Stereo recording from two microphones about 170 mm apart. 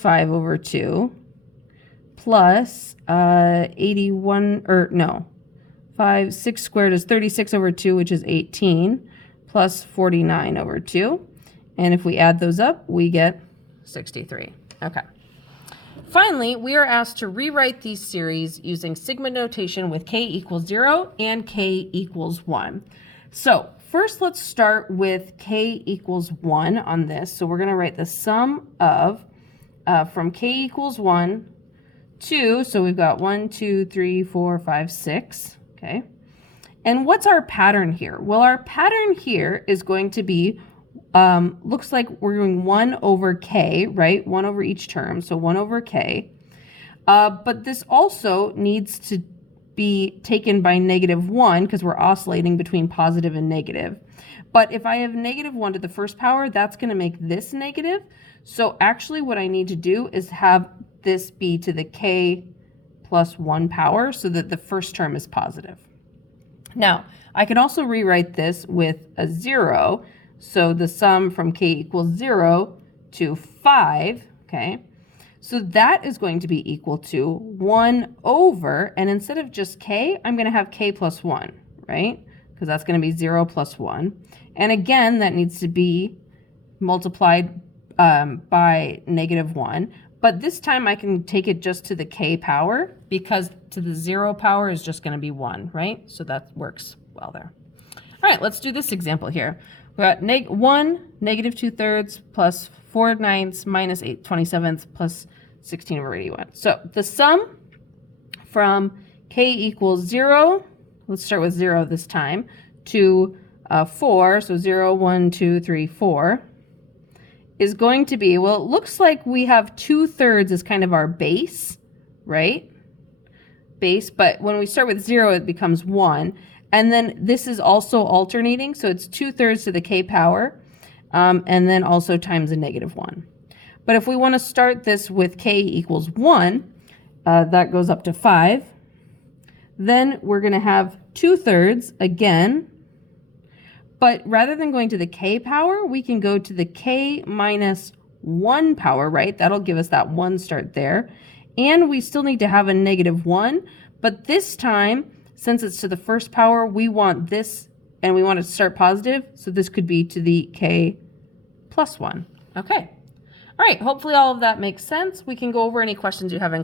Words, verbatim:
five over two plus uh, eighty-one, or no, five, six squared is thirty-six over two, which is eighteen, plus forty-nine over two. And if we add those up, we get sixty-three. Okay. Finally, we are asked to rewrite these series using sigma notation with k equals zero and k equals one. So first, let's start with k equals one on this. So we're going to write the sum of uh, from k equals one to, so we've got one, two, three, four, five, six. Okay. And what's our pattern here? Well, our pattern here is going to be, um, looks like we're doing one over k, right? one over each term, so one over k. Uh, but this also needs to be taken by negative one because we're oscillating between positive and negative. But if I have negative one to the first power, that's going to make this negative. So actually what I need to do is have this be to the k plus one power so that the first term is positive. Now, I can also rewrite this with a zero. So the sum from k equals zero to five, okay? So that is going to be equal to one over, and instead of just k, I'm going to have k plus one, right? Because that's going to be zero plus one. And again, that needs to be multiplied um, by negative one. But this time I can take it just to the k power because to the zero power is just going to be one, right? So that works well there. All right, let's do this example here. We've got neg one, negative two thirds, plus four ninths, minus eight twenty-sevenths, plus sixteen over eighty-one. So the sum from k equals zero, let's start with zero this time, to uh, four, so zero, one, two, three, four, is going to be, well, it looks like we have two thirds as kind of our base, right? Base, but when we start with zero, it becomes one. And then this is also alternating, so it's two thirds to the k power, um, and then also times a negative one. But if we want to start this with k equals one, uh, that goes up to five. Then we're going to have two thirds again, but rather than going to the k power, we can go to the k minus one power, right? That'll give us that one start there. And we still need to have a negative one, but this time, since it's to the first power, we want this, and we want it to start positive, so this could be to the k plus one. Okay. All right, hopefully all of that makes sense. We can go over any questions you have in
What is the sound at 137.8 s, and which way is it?
Speech, 50° left (ahead or behind).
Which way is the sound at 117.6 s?
60° left (ahead or behind).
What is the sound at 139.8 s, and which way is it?
Speech, 50° left (ahead or behind).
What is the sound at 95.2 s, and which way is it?
Speech, 35° left (ahead or behind).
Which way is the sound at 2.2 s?
50° left (ahead or behind).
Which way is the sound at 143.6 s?
60° left (ahead or behind).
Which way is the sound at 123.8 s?
55° left (ahead or behind).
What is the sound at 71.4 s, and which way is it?
Speech, 65° left (ahead or behind).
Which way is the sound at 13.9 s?
25° left (ahead or behind).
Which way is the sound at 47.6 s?
55° left (ahead or behind).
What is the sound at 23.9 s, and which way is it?
A woman's voice, 55° left (ahead or behind).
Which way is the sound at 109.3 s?
55° left (ahead or behind).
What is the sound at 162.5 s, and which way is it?
A woman's voice, 25° left (ahead or behind).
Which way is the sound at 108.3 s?
60° left (ahead or behind).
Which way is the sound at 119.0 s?
55° left (ahead or behind).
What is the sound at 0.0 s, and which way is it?
A woman's voice, 50° left (ahead or behind).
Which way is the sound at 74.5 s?
55° left (ahead or behind).